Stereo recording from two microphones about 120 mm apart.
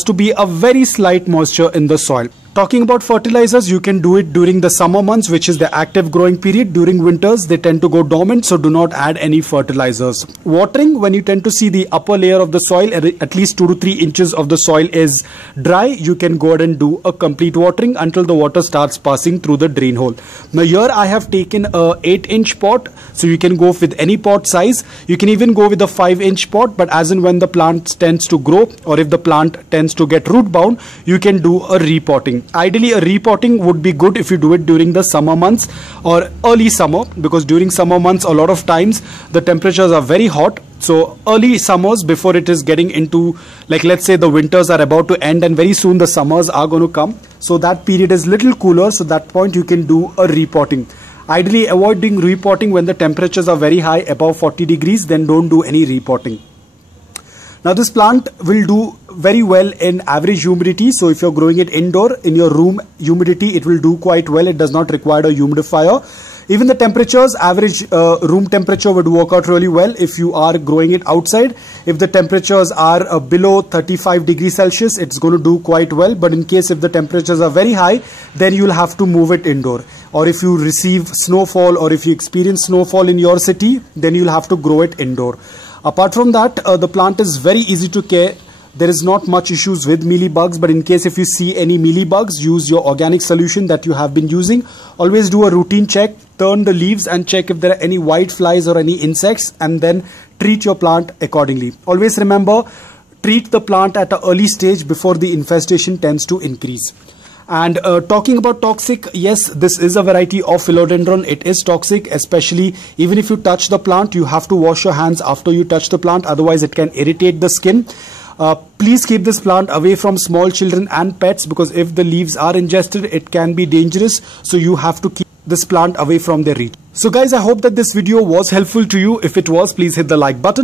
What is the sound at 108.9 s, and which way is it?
Speech, 40° right (ahead or behind).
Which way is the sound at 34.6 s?
15° right (ahead or behind).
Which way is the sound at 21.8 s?
10° right (ahead or behind).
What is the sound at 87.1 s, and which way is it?
A man's voice, 35° left (ahead or behind).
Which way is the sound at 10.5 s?
35° right (ahead or behind).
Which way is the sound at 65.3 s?
30° left (ahead or behind).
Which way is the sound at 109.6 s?
20° right (ahead or behind).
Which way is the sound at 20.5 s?
25° right (ahead or behind).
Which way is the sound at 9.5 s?
15° right (ahead or behind).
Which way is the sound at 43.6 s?
5° right (ahead or behind).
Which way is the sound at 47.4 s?
30° left (ahead or behind).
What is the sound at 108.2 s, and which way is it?
Speech, 40° right (ahead or behind).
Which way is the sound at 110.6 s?
40° right (ahead or behind).